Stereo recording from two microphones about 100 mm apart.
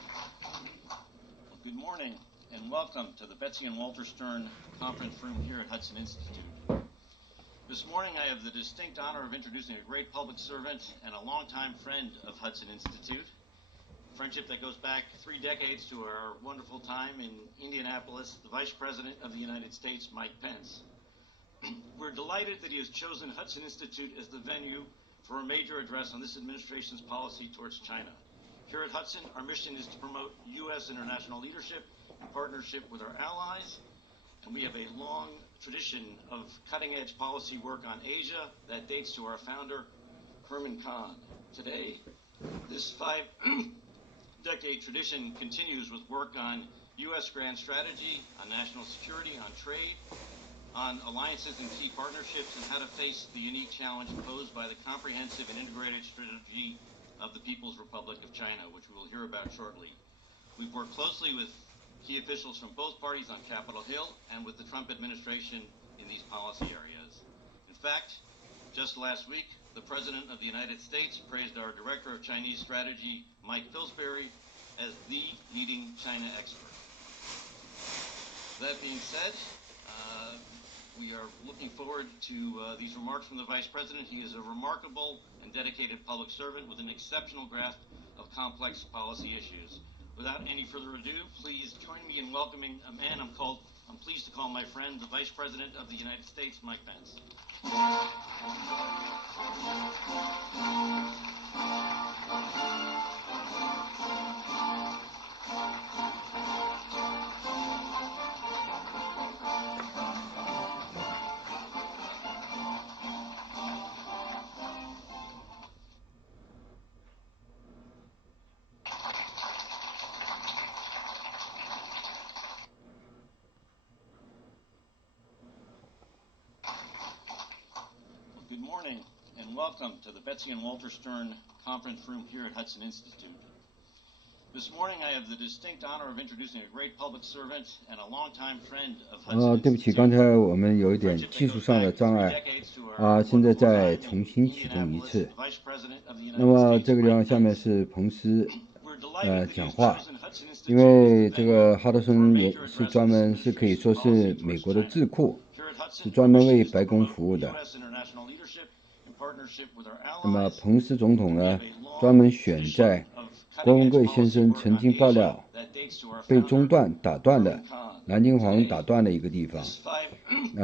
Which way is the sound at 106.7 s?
40° left (ahead or behind).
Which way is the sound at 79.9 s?
45° left (ahead or behind).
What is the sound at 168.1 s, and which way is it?
Speech, 20° left (ahead or behind).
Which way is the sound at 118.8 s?
40° left (ahead or behind).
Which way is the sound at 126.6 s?
35° left (ahead or behind).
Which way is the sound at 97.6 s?
35° left (ahead or behind).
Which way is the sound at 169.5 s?
35° left (ahead or behind).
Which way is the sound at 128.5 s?
40° left (ahead or behind).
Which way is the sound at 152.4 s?
40° left (ahead or behind).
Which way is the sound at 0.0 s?
40° left (ahead or behind).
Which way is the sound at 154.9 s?
25° left (ahead or behind).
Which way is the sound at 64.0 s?
40° left (ahead or behind).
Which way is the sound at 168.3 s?
35° left (ahead or behind).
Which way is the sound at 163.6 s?
40° left (ahead or behind).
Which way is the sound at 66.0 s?
40° left (ahead or behind).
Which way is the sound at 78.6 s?
45° left (ahead or behind).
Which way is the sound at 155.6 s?
35° left (ahead or behind).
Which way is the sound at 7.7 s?
35° left (ahead or behind).